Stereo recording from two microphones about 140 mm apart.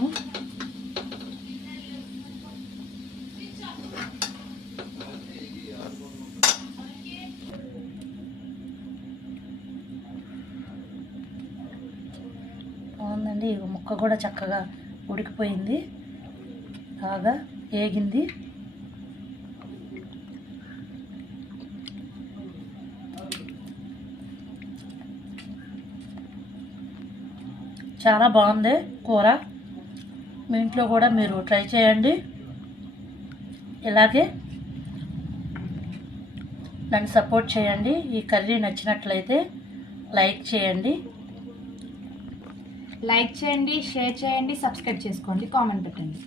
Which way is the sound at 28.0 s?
35° right (ahead or behind).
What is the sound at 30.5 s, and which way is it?
A woman's voice, 35° right (ahead or behind).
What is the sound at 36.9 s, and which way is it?
A woman's voice, 30° right (ahead or behind).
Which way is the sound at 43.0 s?
35° left (ahead or behind).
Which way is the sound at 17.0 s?
30° right (ahead or behind).